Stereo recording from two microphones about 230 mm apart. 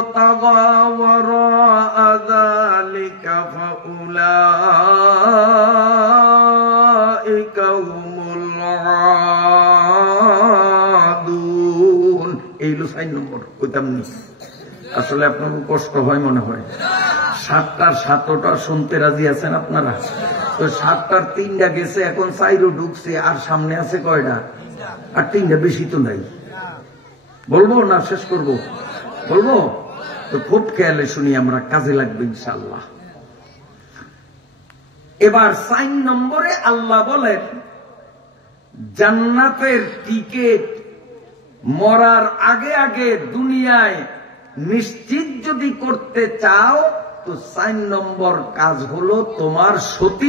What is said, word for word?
طغى وراء ذلك فأولئك هم العادون এই হলো চার নম্বর কইতাম নি আসলে আপনার কষ্ট হয় মনে হয় সাতটার সাতটা শুনতে রাজি আছেন আপনারা তো সাতটার তিনটা গেছে এখন চাইরও ঢুকছে আর সামনে আছে কয়টা আর তিনটা বেশি তো নাই বলবো না শেষ করব বলবো তো খুব খেয়ালে শুনি আমরা কাজে লাগবে ইনশাআল্লাহ এবার চার নম্বরে আল্লাহ বলেন জান্নাতের টিকিট মরার আগে আগে দুনিয়ায় নিশ্চিত যদি করতে চাও তো চার নম্বর কাজ হলো তোমার সতী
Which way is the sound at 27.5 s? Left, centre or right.
Left.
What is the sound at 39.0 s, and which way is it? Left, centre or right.
A man's voice, left.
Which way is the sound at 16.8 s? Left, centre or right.
Left.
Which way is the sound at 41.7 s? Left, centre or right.
Left.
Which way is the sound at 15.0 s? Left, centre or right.
Left.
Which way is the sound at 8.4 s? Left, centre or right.
Left.